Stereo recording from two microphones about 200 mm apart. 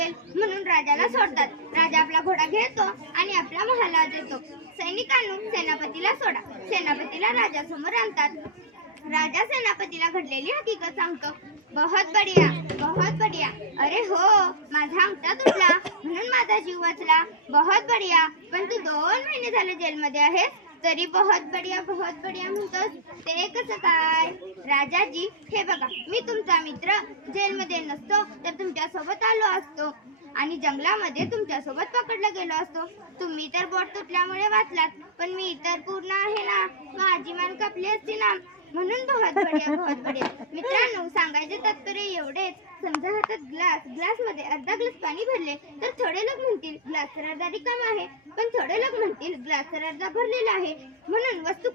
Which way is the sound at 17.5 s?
40° right (ahead or behind).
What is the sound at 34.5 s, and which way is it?
A woman's voice, 40° right (ahead or behind).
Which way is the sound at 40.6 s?
35° right (ahead or behind).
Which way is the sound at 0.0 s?
40° right (ahead or behind).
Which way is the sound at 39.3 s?
5° right (ahead or behind).